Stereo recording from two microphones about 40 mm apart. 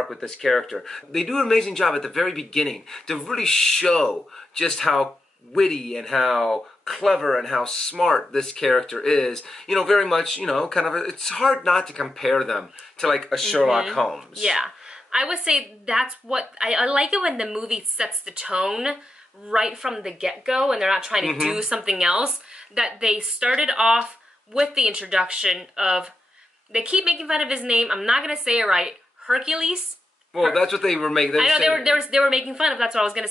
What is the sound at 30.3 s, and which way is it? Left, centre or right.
A man's voice, centre.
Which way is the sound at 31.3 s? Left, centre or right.
Centre.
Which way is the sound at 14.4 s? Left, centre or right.
Centre.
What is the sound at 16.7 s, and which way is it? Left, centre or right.
A woman's voice, centre.